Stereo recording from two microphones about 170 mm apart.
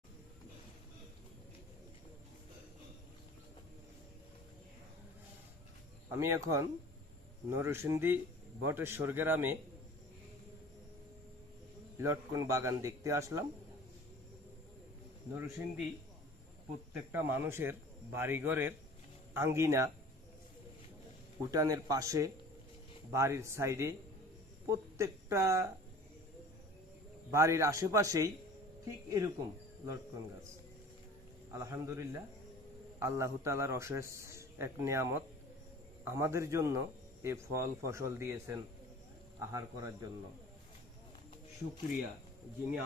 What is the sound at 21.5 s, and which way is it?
A man's voice, 20° right (ahead or behind).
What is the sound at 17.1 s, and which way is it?
A man's voice, 15° right (ahead or behind).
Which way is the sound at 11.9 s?
15° right (ahead or behind).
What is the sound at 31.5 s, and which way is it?
A man's voice, 15° right (ahead or behind).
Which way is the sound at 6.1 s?
15° right (ahead or behind).